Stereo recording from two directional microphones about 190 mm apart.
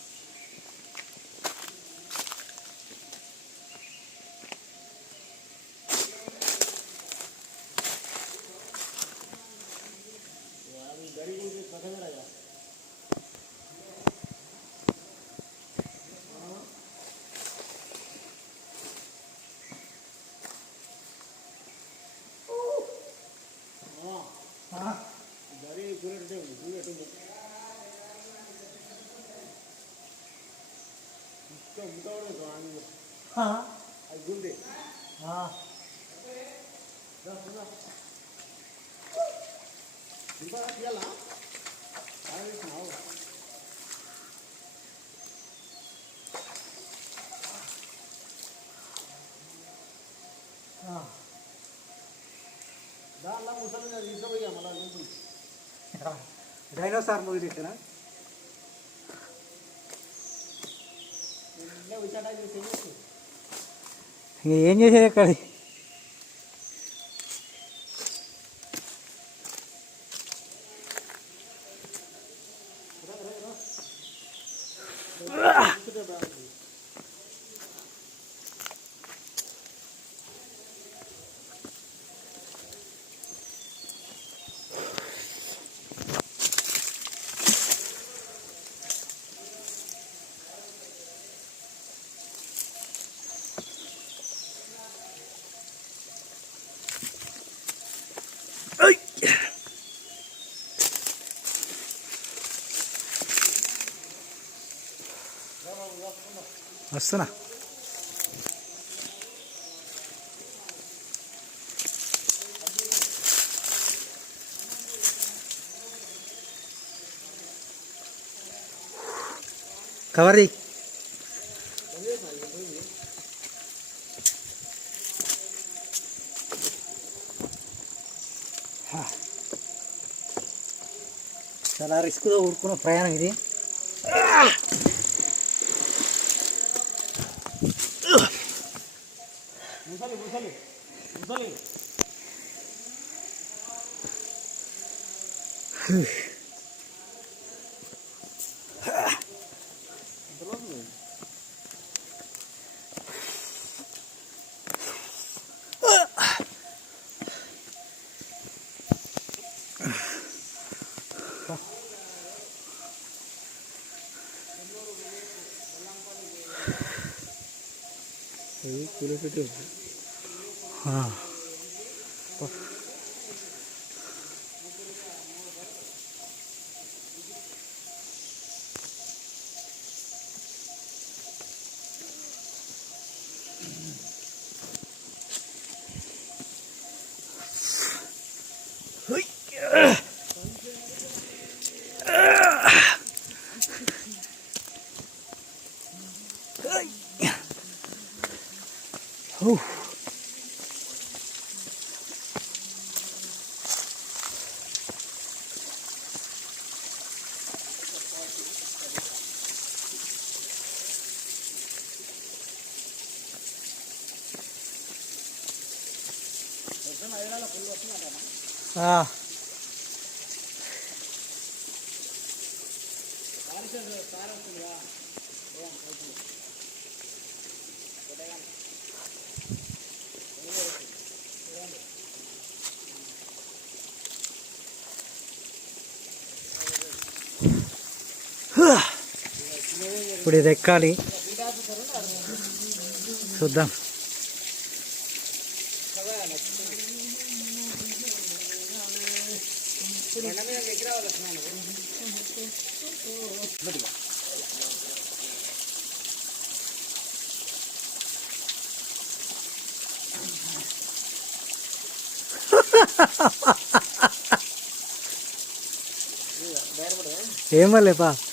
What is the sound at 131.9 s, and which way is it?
Cricket, 25° right (ahead or behind).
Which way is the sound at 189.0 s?
Centre (ahead or behind).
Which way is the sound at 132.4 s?
15° right (ahead or behind).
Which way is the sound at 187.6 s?
15° right (ahead or behind).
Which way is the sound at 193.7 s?
5° left (ahead or behind).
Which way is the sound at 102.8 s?
5° left (ahead or behind).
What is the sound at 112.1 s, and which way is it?
Crumpling, centre (ahead or behind).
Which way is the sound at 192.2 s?
5° right (ahead or behind).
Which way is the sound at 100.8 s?
Centre (ahead or behind).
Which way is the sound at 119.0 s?
5° right (ahead or behind).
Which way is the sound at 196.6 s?
15° left (ahead or behind).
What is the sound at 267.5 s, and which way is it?
Speech, centre (ahead or behind).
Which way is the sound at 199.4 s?
10° right (ahead or behind).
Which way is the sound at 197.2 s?
Centre (ahead or behind).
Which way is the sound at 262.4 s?
10° right (ahead or behind).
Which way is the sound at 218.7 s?
5° right (ahead or behind).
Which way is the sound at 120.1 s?
20° right (ahead or behind).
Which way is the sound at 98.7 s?
25° right (ahead or behind).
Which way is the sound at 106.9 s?
15° right (ahead or behind).